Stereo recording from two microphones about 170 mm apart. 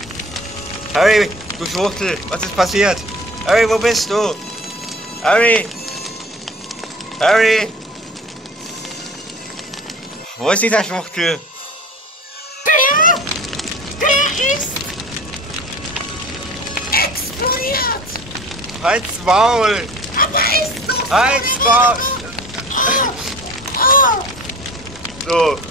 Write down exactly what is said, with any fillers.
Harry, du Schwuchtel, was ist passiert? Harry, wo bist du? Harry? Harry? Wo ist dieser Schwuchtel? Der, der ist explodiert. Halt's Maul. Aber ist doch... Halt's Maul. Oh. Oh. So.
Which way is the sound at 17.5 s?
60° left (ahead or behind).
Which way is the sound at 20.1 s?
55° left (ahead or behind).